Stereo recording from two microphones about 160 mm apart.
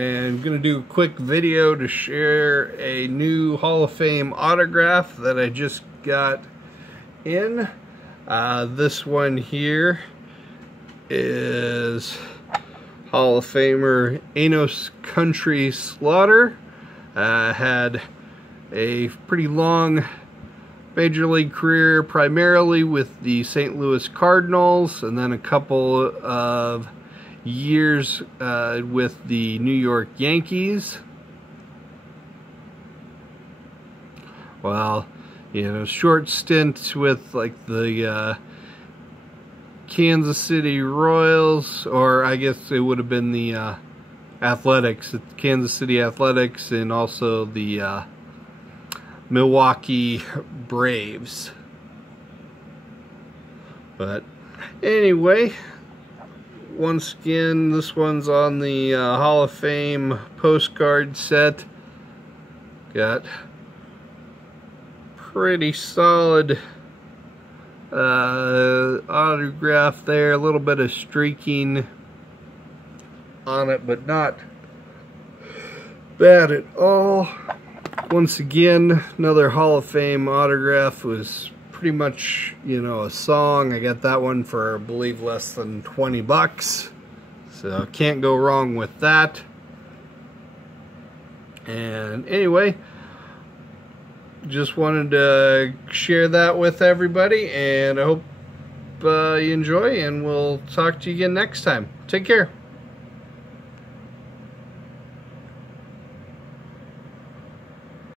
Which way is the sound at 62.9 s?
10° right (ahead or behind).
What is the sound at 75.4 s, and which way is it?
Speech, 10° right (ahead or behind).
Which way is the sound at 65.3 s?
Centre (ahead or behind).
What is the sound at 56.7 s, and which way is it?
Speech, centre (ahead or behind).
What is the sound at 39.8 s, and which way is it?
Speech, 10° right (ahead or behind).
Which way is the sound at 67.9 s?
10° right (ahead or behind).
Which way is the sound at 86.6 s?
20° right (ahead or behind).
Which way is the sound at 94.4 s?
10° right (ahead or behind).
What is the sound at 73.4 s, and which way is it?
Speech, 5° right (ahead or behind).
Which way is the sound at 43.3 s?
10° right (ahead or behind).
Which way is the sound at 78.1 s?
10° right (ahead or behind).